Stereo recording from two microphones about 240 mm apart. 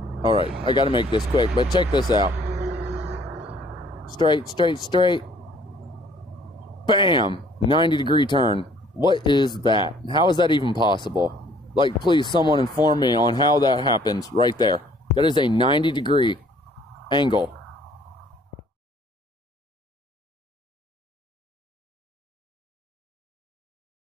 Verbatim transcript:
All right, I got to make this quick, but check this out. Straight, straight, straight. Bam! ninety degree turn. What is that? How is that even possible? Like, please, someone inform me on how that happens right there. That is a ninety degree angle.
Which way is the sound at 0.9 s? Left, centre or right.
Centre.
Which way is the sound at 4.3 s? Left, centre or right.
Centre.